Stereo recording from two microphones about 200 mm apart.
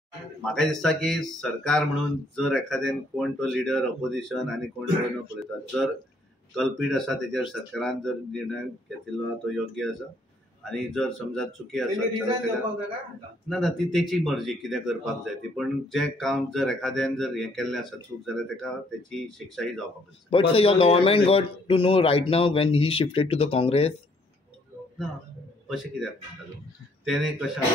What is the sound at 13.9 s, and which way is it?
Speech, centre (ahead or behind).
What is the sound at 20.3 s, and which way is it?
A man's voice, 25° left (ahead or behind).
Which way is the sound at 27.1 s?
Centre (ahead or behind).